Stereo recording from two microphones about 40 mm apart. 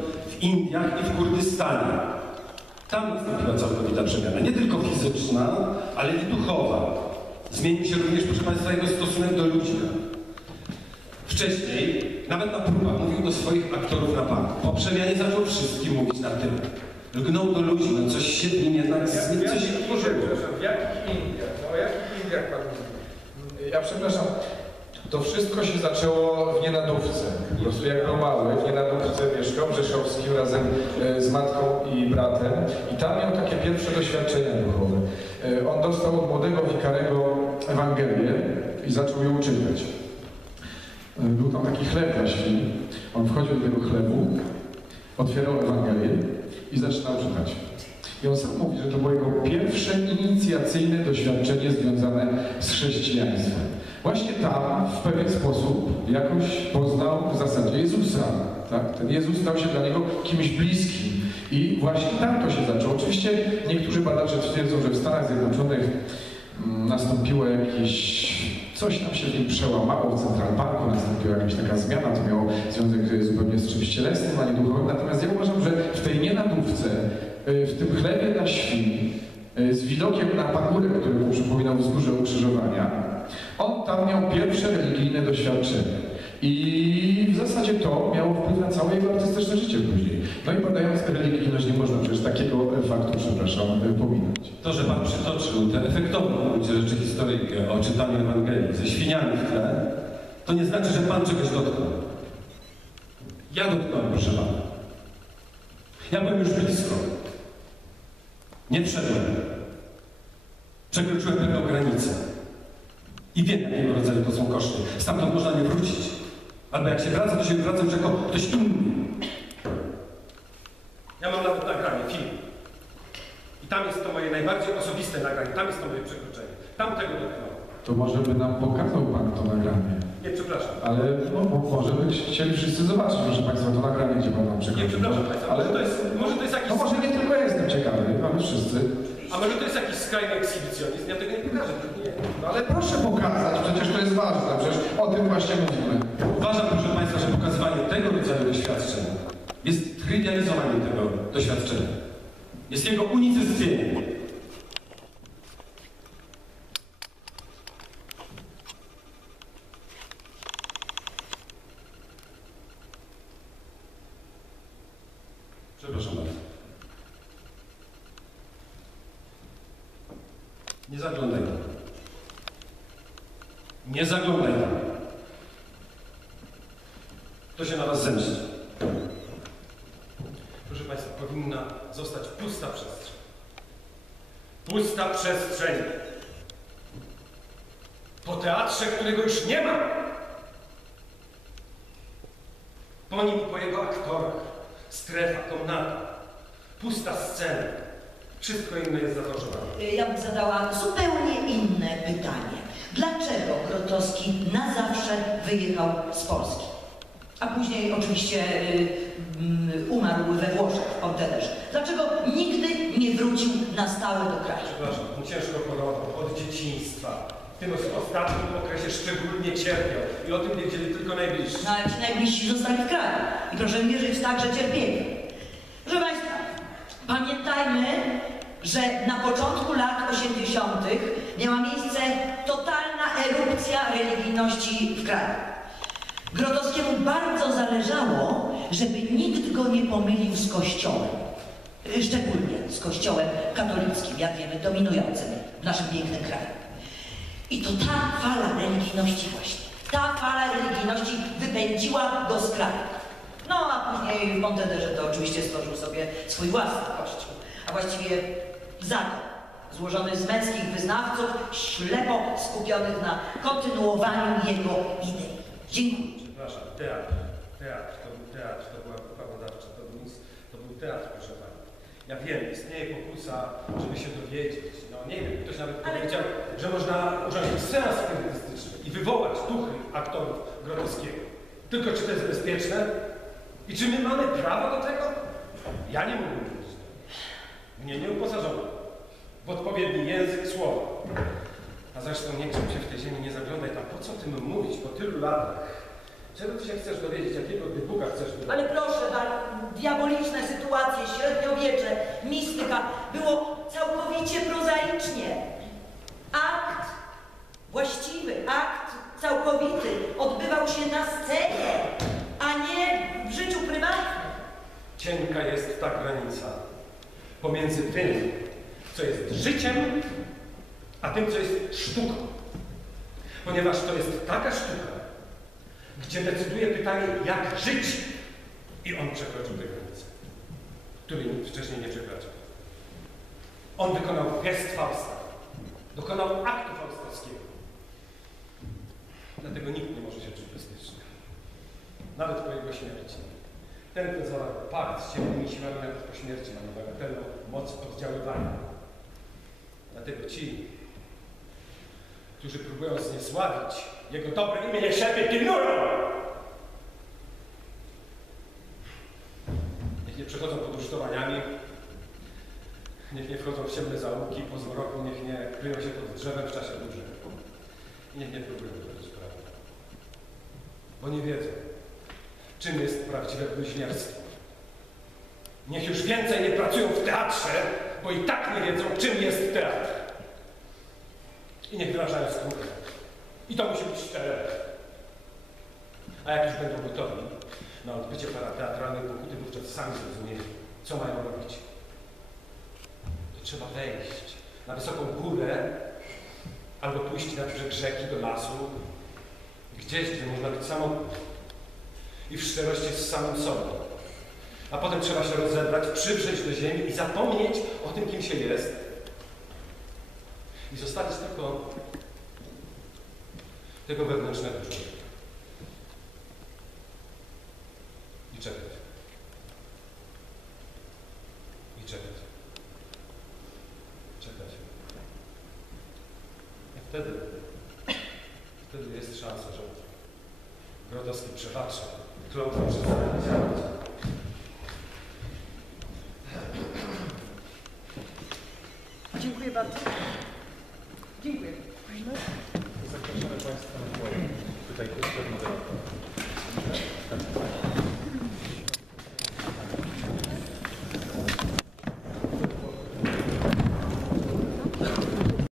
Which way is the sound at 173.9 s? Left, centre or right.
Centre.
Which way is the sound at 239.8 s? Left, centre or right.
Centre.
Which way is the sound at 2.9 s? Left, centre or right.
Centre.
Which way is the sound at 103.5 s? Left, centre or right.
Centre.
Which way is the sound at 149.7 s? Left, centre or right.
Centre.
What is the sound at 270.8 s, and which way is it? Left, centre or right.
A man's voice, centre.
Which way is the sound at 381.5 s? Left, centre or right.
Centre.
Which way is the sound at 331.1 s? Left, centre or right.
Centre.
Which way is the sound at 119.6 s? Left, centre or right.
Centre.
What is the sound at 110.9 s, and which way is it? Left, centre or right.
A man's voice, centre.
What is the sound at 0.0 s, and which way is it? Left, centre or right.
A man's voice, centre.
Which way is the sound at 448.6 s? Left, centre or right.
Left.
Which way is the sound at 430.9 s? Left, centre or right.
Centre.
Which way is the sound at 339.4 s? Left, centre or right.
Centre.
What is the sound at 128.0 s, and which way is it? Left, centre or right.
A man's voice, centre.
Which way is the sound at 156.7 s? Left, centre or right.
Right.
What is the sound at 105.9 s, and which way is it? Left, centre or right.
A man's voice, centre.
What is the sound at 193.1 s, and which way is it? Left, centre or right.
A man's voice, centre.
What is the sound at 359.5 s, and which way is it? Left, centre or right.
Thunder, centre.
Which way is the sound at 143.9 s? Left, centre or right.
Centre.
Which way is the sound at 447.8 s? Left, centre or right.
Centre.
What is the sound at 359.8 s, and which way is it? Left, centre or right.
A man's voice, centre.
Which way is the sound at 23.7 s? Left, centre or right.
Centre.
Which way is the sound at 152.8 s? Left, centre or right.
Centre.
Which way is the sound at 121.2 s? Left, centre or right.
Centre.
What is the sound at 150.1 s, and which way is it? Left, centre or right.
A man's voice, centre.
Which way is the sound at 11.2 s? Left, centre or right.
Centre.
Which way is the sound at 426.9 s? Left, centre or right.
Centre.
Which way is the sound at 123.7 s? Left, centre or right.
Centre.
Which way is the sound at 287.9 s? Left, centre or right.
Centre.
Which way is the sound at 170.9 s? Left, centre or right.
Centre.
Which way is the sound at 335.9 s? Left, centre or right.
Centre.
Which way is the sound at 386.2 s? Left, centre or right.
Centre.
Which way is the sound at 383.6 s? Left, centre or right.
Centre.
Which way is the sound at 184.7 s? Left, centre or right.
Centre.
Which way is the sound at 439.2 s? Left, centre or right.
Centre.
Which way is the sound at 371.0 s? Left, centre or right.
Centre.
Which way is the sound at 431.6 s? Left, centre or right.
Centre.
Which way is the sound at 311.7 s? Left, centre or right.
Centre.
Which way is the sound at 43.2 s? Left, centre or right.
Centre.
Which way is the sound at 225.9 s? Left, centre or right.
Centre.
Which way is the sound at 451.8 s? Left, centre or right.
Centre.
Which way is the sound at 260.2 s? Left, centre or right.
Centre.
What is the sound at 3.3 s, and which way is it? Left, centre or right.
A man's voice, centre.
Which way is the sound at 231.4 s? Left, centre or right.
Centre.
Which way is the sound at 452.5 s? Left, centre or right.
Centre.